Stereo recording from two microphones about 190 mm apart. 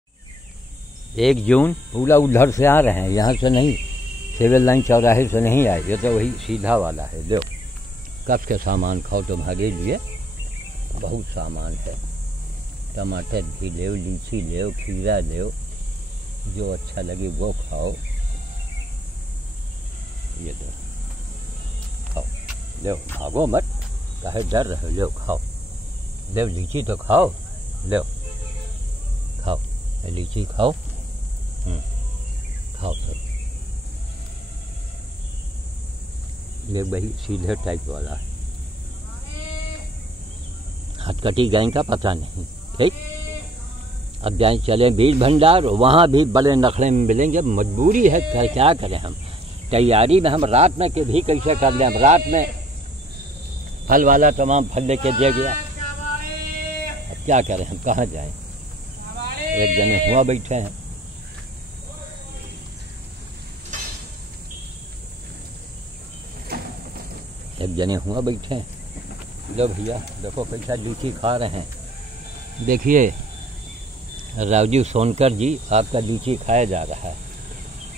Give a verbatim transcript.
एक जून पूरा उधर से आ रहे हैं, यहाँ से नहीं, सिविल लाइन चौराहे से नहीं आए, ये तो वही सीधा वाला है। दो कब के सामान खाओ तुम्हारे लिए बहुत सामान है। टमाटर भी ले, लीची ले, खीरा ले, जो अच्छा लगे वो खाओ। ये दो खाओ, ले भागो मत, काहे डर रहे हो, ले खाओ, ले लीची तो खाओ, ले खाओ, लीची खाओ, खाओ सब। ये वही सीधे टाइप वाला है, हथकटी गाय का पता नहीं। ठीक, अब जाए चले बीज भंडार, वहाँ भी बड़े नखरे में मिलेंगे। मजबूरी है, क्या करें हम, तैयारी में हम रात में के भी कैसे कर लें। हम रात में फल वाला तमाम फल लेके दे गया, अब क्या करें हम, कहाँ जाएं। एक जने हुआ बैठे हैं, एक जने हुआ बैठे हैं। लो भैया देखो कैसा लीची खा रहे हैं। देखिए राजू सोनकर जी आपका लीची खाया जा रहा है।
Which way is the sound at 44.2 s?
30° right (ahead or behind).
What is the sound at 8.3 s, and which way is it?
Speech, 50° right (ahead or behind).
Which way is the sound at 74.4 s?
35° right (ahead or behind).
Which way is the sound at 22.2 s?
15° right (ahead or behind).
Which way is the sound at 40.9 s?
30° right (ahead or behind).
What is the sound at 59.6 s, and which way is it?
Speech, 45° right (ahead or behind).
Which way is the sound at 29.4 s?
30° right (ahead or behind).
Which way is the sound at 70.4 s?
25° right (ahead or behind).